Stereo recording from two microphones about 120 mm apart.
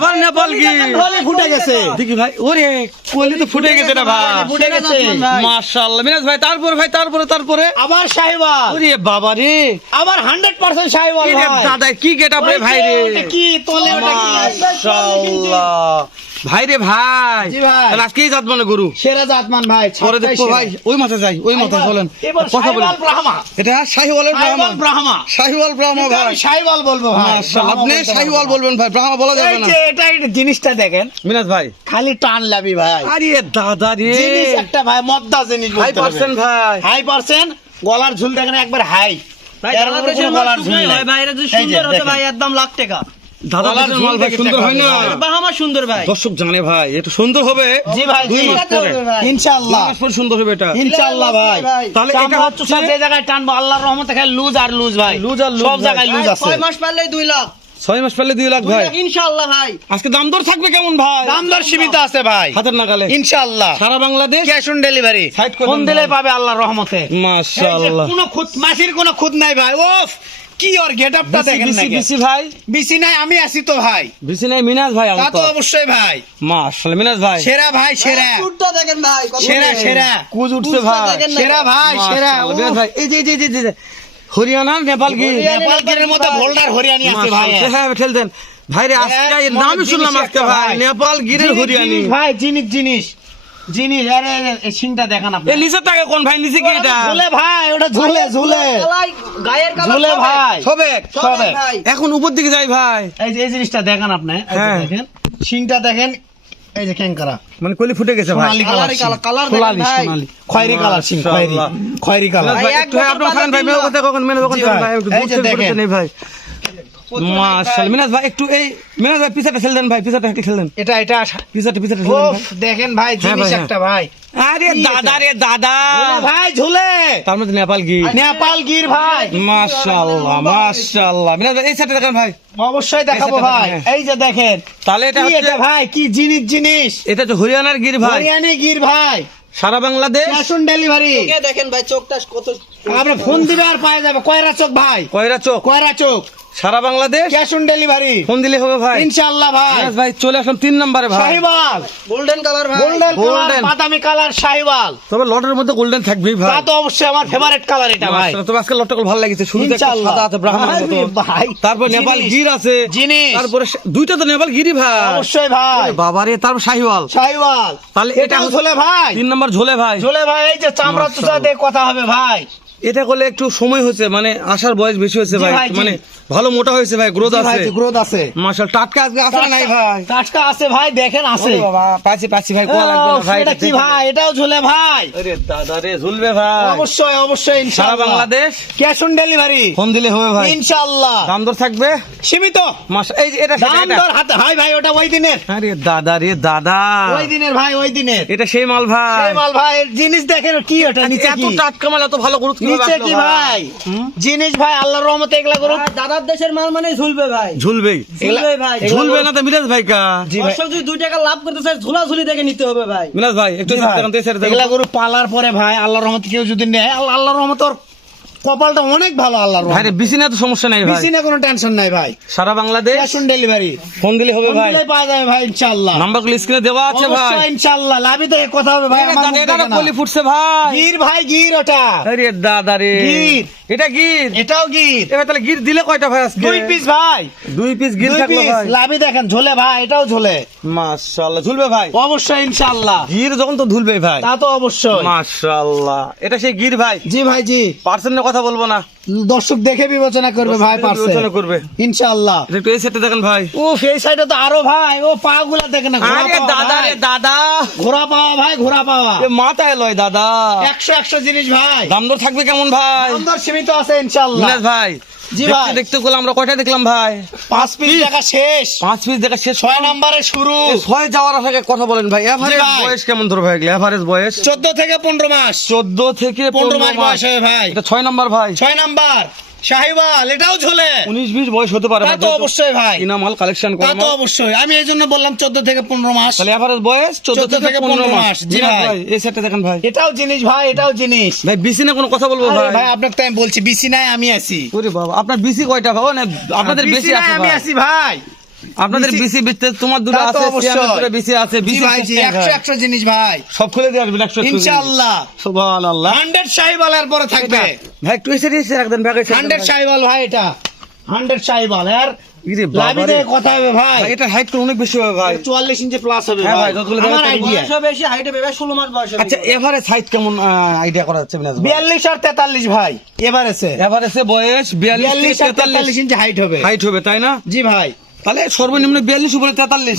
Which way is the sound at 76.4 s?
90° right.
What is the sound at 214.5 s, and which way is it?
Speech, 5° left (ahead or behind).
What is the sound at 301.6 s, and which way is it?
Speech, 70° right (ahead or behind).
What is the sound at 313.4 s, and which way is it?
A man's voice, 50° left (ahead or behind).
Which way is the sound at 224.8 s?
25° left (ahead or behind).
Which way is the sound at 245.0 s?
15° right (ahead or behind).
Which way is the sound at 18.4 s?
90° right.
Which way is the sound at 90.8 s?
75° right (ahead or behind).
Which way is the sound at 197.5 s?
20° right (ahead or behind).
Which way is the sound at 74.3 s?
35° right (ahead or behind).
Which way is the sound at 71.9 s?
35° right (ahead or behind).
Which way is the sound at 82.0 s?
40° right (ahead or behind).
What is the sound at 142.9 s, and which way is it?
A man's voice, 40° left (ahead or behind).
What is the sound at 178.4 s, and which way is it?
A man's voice, 55° right (ahead or behind).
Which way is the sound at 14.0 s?
35° right (ahead or behind).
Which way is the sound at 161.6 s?
70° right (ahead or behind).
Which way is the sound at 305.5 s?
45° right (ahead or behind).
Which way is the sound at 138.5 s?
45° left (ahead or behind).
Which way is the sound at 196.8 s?
5° right (ahead or behind).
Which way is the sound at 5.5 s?
55° right (ahead or behind).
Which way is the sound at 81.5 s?
75° right (ahead or behind).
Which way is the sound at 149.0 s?
35° left (ahead or behind).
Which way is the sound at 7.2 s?
65° right (ahead or behind).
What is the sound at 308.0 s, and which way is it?
Speech, 30° right (ahead or behind).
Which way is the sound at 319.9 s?
90° right.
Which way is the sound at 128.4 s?
20° left (ahead or behind).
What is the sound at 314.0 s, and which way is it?
Speech, 40° right (ahead or behind).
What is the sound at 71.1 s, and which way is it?
A man's voice, 85° right.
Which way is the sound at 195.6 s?
40° right (ahead or behind).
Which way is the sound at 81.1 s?
55° right (ahead or behind).